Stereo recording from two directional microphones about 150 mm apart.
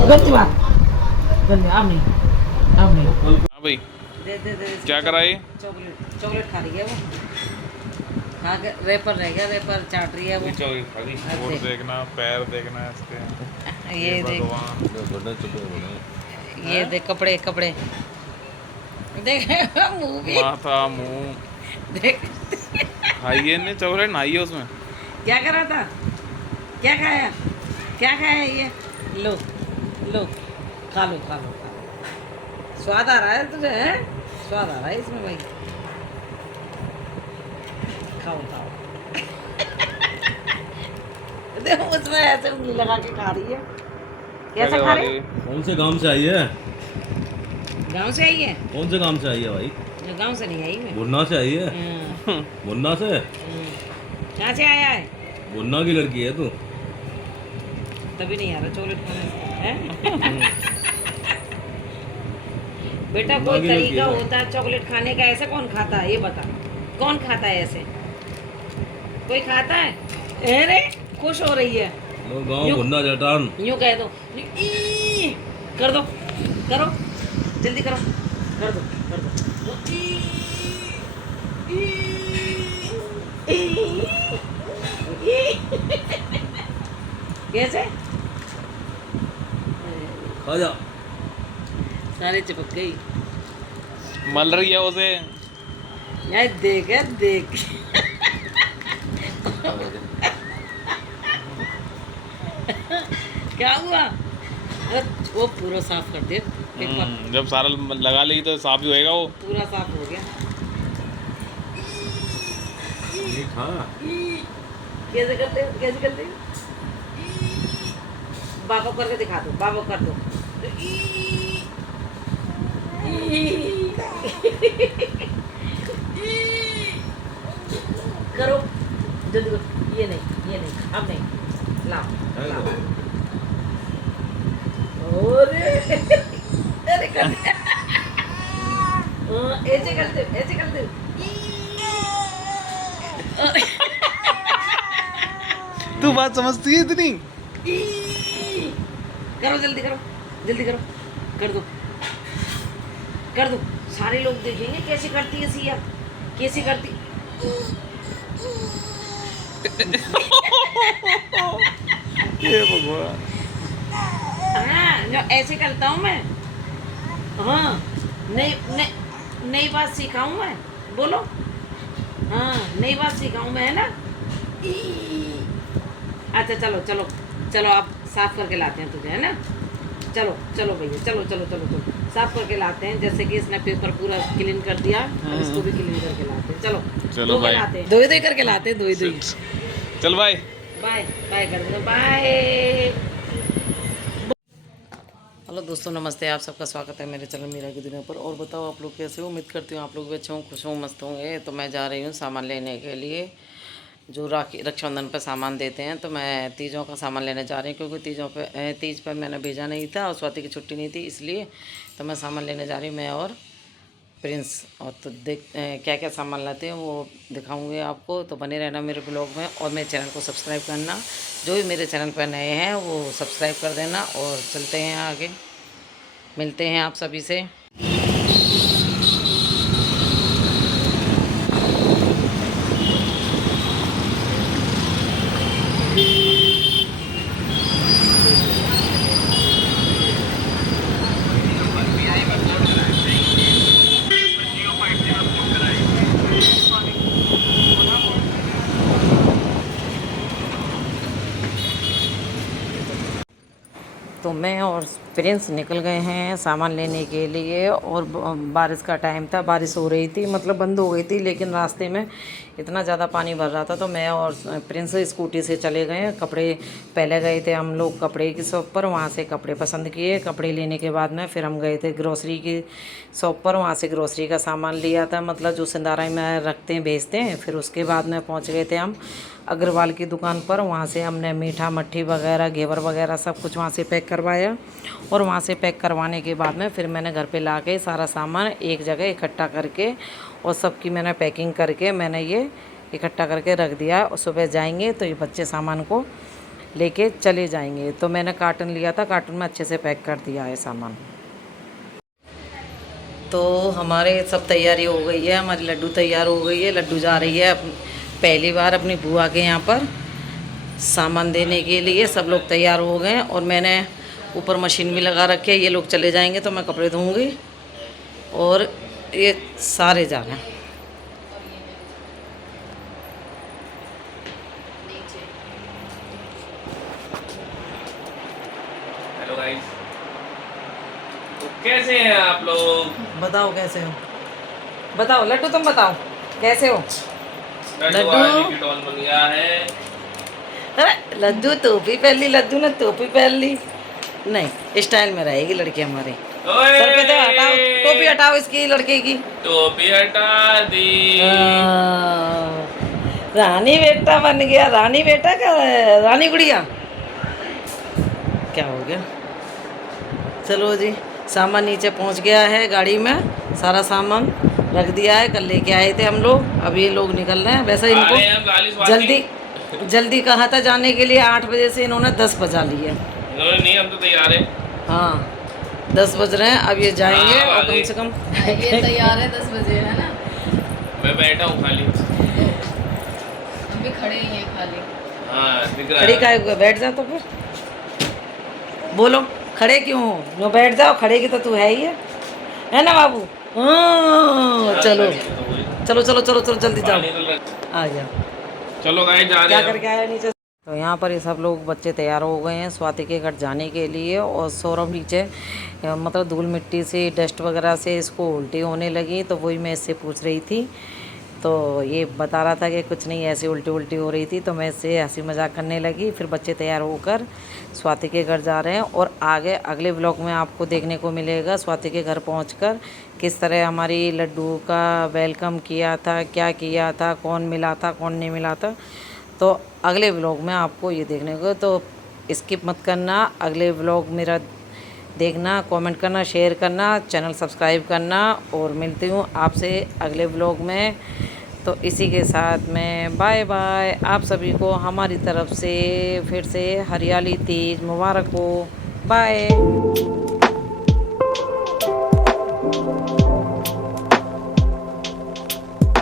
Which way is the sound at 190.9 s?
75° right (ahead or behind).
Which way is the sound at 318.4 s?
Centre (ahead or behind).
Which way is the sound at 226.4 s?
5° right (ahead or behind).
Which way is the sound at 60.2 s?
90° right.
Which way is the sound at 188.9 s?
Centre (ahead or behind).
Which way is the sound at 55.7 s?
10° right (ahead or behind).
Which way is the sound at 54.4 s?
90° right.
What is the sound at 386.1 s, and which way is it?
Speech, 5° left (ahead or behind).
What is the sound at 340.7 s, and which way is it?
A woman's voice, 10° left (ahead or behind).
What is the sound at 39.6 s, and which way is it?
Fowl, 90° right.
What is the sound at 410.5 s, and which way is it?
Speech, 10° left (ahead or behind).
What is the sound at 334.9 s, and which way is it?
A man's voice, 15° left (ahead or behind).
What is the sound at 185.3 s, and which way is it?
Speech, 40° right (ahead or behind).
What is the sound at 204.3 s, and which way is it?
Speech, centre (ahead or behind).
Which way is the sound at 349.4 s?
30° right (ahead or behind).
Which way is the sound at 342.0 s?
5° left (ahead or behind).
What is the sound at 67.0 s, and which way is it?
Speech, 75° right (ahead or behind).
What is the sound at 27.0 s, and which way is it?
A woman's voice, 90° right.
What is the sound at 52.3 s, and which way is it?
A man's voice, 10° right (ahead or behind).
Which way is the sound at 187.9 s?
80° right.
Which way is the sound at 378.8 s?
30° right (ahead or behind).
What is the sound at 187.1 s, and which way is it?
Speech, 35° right (ahead or behind).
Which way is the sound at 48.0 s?
90° right.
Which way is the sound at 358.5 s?
Centre (ahead or behind).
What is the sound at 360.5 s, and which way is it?
A woman's voice, 5° left (ahead or behind).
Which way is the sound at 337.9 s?
10° left (ahead or behind).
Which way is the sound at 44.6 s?
40° right (ahead or behind).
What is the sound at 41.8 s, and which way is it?
A woman's voice, 90° right.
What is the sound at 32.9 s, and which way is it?
A woman's voice, 90° right.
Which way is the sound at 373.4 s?
60° right (ahead or behind).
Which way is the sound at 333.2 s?
25° left (ahead or behind).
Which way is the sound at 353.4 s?
Centre (ahead or behind).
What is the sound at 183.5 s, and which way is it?
Speech, 85° right.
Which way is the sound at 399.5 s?
10° left (ahead or behind).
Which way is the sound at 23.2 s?
5° right (ahead or behind).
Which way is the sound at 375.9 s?
5° left (ahead or behind).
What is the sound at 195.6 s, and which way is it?
Speech, 5° right (ahead or behind).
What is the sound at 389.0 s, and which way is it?
Speech, centre (ahead or behind).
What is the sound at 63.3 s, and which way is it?
Speech, 65° right (ahead or behind).